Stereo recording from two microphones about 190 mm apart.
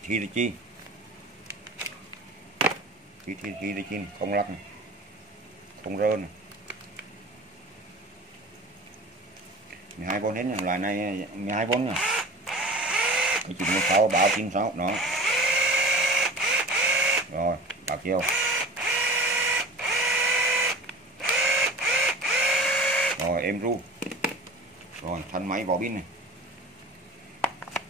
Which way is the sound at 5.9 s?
50° right (ahead or behind).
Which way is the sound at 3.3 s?
45° right (ahead or behind).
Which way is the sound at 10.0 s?
45° right (ahead or behind).